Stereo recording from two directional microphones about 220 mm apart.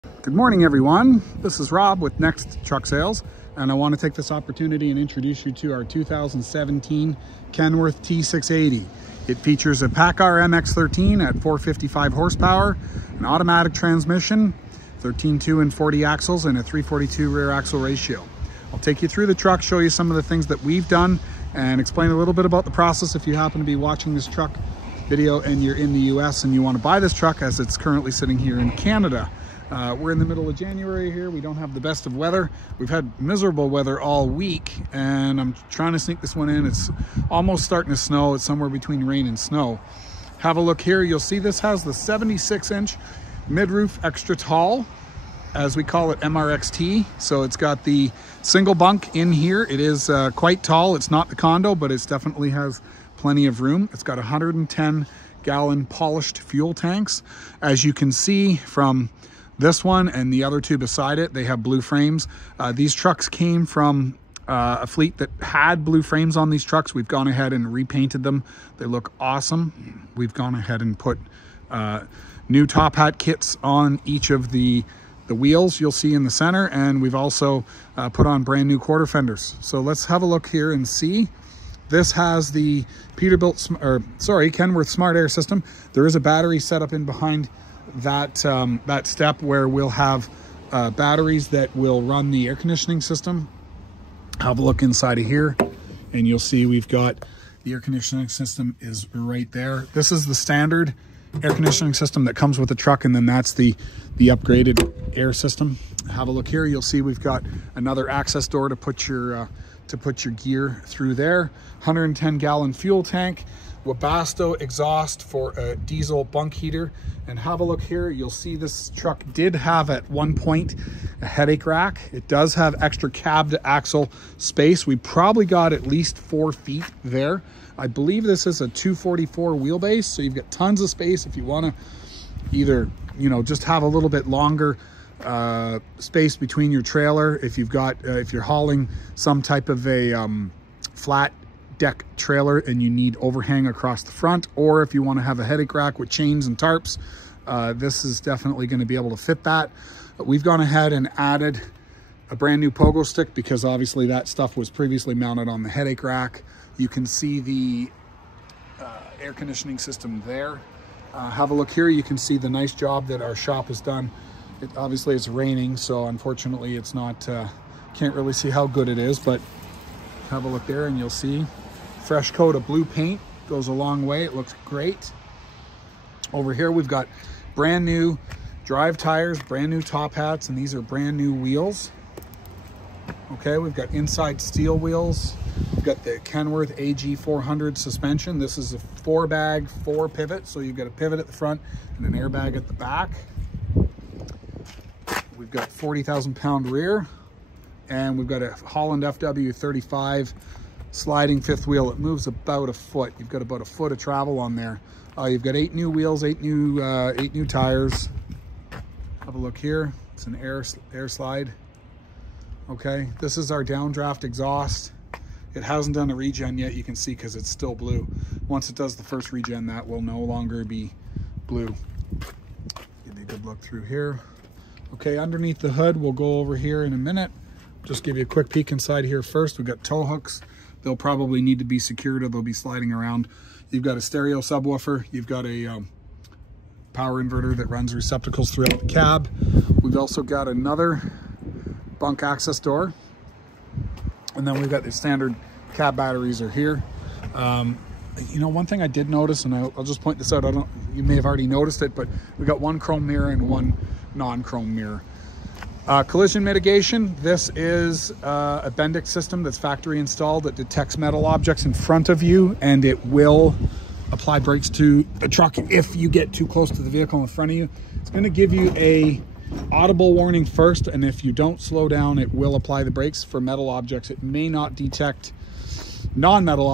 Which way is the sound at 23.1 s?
20° right (ahead or behind).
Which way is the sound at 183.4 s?
5° right (ahead or behind).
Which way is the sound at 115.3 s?
Centre (ahead or behind).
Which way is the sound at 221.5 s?
5° right (ahead or behind).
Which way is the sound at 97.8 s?
5° right (ahead or behind).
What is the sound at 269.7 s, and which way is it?
Speech, 35° right (ahead or behind).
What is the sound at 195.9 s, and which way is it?
Speech, 15° right (ahead or behind).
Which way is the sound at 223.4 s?
15° right (ahead or behind).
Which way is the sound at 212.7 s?
15° right (ahead or behind).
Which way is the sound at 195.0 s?
Centre (ahead or behind).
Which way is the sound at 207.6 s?
15° right (ahead or behind).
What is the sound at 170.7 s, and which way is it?
Speech, 5° right (ahead or behind).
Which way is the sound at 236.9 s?
5° right (ahead or behind).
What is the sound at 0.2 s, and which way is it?
Speech, 10° right (ahead or behind).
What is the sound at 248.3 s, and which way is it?
Speech, 30° right (ahead or behind).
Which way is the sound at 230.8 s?
10° right (ahead or behind).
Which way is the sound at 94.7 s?
15° right (ahead or behind).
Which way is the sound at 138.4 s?
15° right (ahead or behind).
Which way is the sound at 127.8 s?
15° right (ahead or behind).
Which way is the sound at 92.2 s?
20° right (ahead or behind).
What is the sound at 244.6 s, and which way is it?
Speech, 10° right (ahead or behind).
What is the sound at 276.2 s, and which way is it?
Speech, 20° right (ahead or behind).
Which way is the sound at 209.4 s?
5° right (ahead or behind).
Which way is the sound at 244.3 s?
15° right (ahead or behind).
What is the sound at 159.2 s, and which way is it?
Speech, centre (ahead or behind).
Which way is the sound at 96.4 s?
30° right (ahead or behind).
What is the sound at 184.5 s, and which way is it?
Speech, centre (ahead or behind).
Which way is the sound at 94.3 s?
20° right (ahead or behind).